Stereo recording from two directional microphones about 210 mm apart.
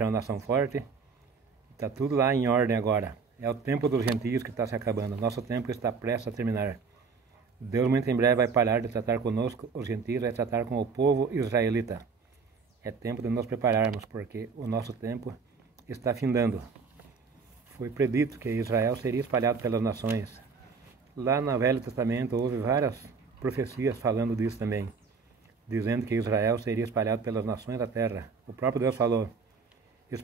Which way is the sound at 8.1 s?
15° right (ahead or behind).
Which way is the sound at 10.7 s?
55° right (ahead or behind).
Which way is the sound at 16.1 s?
15° right (ahead or behind).